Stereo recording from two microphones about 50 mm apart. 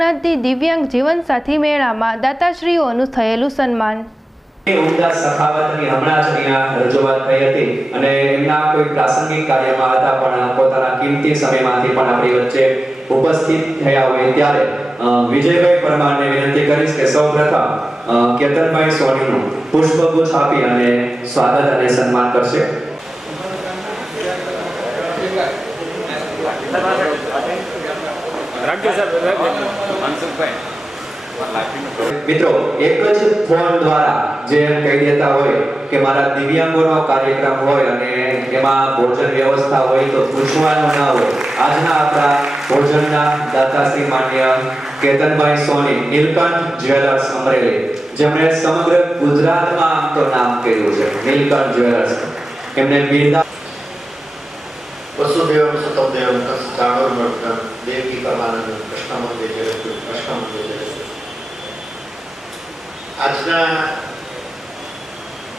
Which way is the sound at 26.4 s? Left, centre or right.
Centre.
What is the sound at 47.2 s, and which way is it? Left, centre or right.
Speech, centre.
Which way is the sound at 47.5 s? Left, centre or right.
Centre.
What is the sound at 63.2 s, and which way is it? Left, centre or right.
A man's voice, centre.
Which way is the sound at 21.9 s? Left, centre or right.
Centre.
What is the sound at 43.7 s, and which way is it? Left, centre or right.
A man's voice, centre.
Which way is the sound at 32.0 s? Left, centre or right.
Centre.